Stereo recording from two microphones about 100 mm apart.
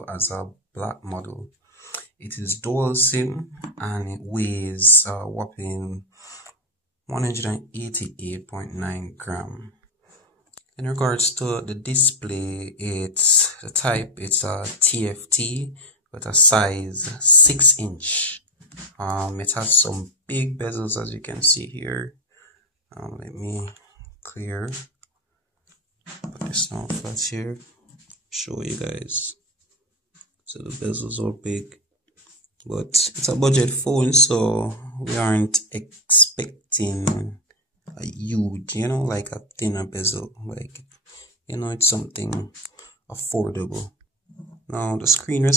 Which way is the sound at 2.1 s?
20° left (ahead or behind).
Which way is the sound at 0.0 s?
20° left (ahead or behind).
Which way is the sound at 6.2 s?
35° left (ahead or behind).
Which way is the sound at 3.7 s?
15° left (ahead or behind).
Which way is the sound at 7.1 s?
30° left (ahead or behind).